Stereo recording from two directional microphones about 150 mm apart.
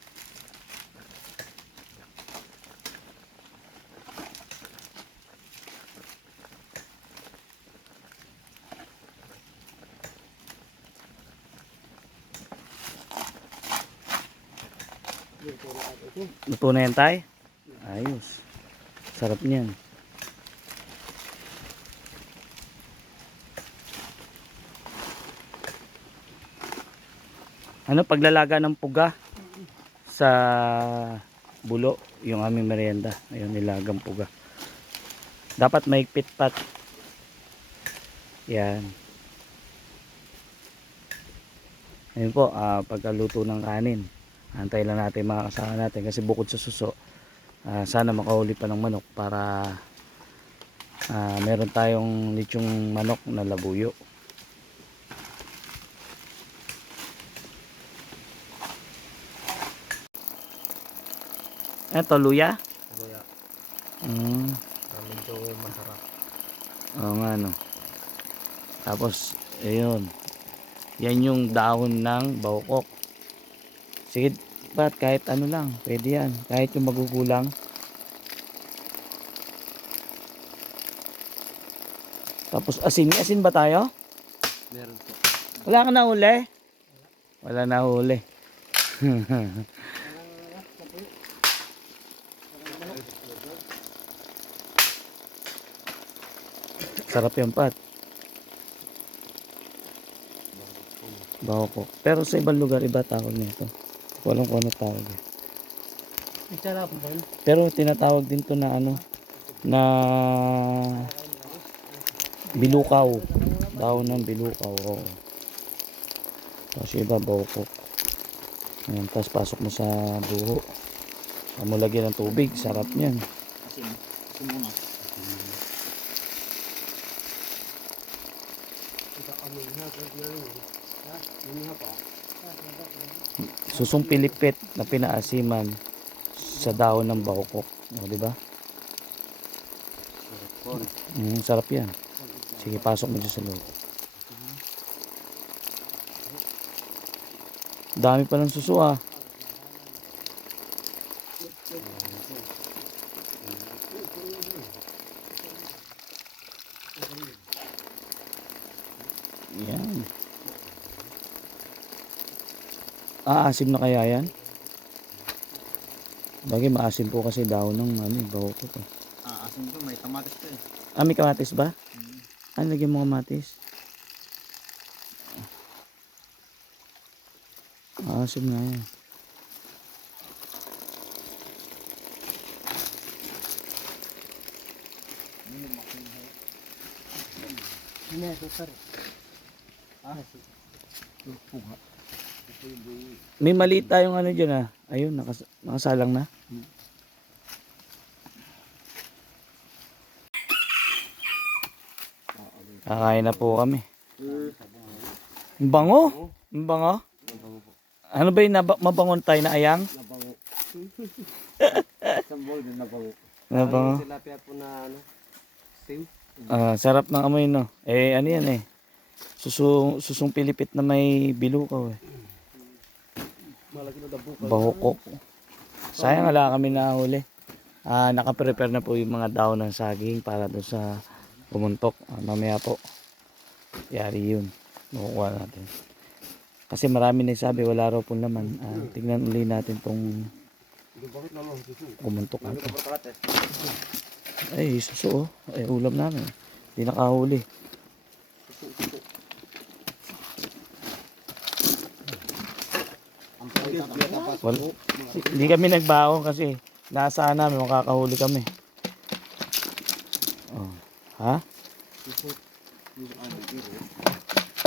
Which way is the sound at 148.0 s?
20° right (ahead or behind).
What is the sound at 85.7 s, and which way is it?
Speech, 25° right (ahead or behind).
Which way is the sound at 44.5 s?
15° right (ahead or behind).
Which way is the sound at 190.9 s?
30° right (ahead or behind).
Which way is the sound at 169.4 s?
15° left (ahead or behind).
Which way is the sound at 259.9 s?
20° left (ahead or behind).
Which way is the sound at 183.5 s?
60° left (ahead or behind).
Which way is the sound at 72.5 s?
15° right (ahead or behind).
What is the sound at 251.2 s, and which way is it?
Crumpling, 25° left (ahead or behind).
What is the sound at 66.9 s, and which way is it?
Speech, 10° left (ahead or behind).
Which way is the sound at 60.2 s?
20° left (ahead or behind).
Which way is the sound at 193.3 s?
20° right (ahead or behind).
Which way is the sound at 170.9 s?
25° right (ahead or behind).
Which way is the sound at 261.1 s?
15° right (ahead or behind).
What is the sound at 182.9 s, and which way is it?
Crumpling, 45° left (ahead or behind).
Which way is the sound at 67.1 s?
10° right (ahead or behind).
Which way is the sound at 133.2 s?
10° left (ahead or behind).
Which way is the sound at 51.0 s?
20° right (ahead or behind).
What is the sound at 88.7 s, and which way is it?
Camera, 15° right (ahead or behind).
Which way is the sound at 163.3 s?
30° right (ahead or behind).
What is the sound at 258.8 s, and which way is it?
Horse, 20° left (ahead or behind).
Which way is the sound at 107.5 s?
55° right (ahead or behind).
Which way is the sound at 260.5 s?
20° right (ahead or behind).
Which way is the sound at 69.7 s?
Centre (ahead or behind).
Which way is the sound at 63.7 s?
10° left (ahead or behind).